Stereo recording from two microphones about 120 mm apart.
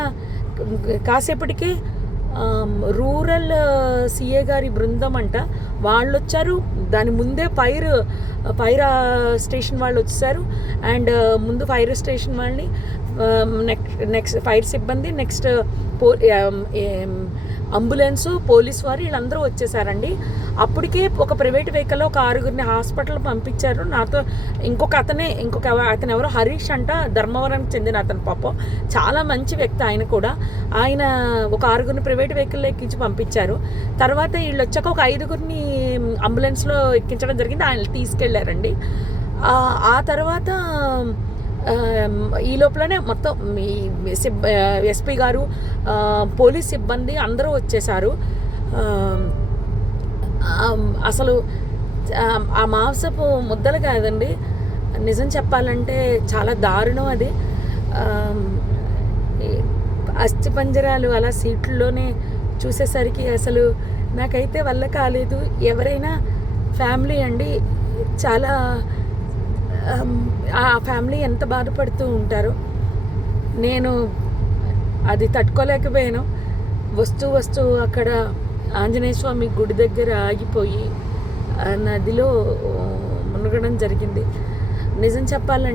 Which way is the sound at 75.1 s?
30° right (ahead or behind).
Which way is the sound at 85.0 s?
30° right (ahead or behind).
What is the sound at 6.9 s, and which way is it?
Speech, 25° right (ahead or behind).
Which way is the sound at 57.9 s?
25° right (ahead or behind).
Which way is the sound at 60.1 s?
25° right (ahead or behind).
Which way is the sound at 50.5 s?
35° right (ahead or behind).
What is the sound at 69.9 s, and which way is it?
Speech, 30° right (ahead or behind).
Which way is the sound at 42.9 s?
30° right (ahead or behind).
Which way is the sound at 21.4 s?
30° right (ahead or behind).